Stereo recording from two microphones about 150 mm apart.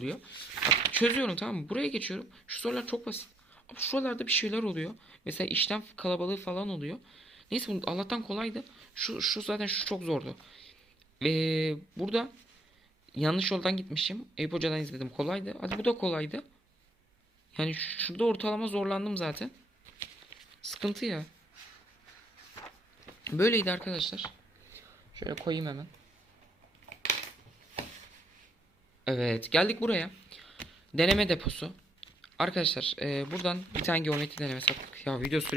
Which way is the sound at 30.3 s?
5° left (ahead or behind).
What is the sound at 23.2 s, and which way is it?
Speech, 20° left (ahead or behind).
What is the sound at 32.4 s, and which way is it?
Speech, 5° left (ahead or behind).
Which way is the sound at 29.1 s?
5° left (ahead or behind).